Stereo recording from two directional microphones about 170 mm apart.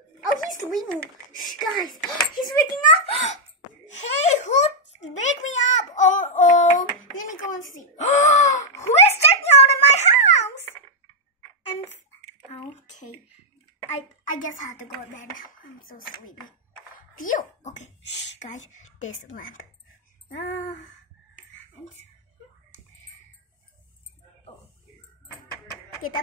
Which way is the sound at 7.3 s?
50° left (ahead or behind).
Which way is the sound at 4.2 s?
45° left (ahead or behind).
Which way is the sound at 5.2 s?
45° left (ahead or behind).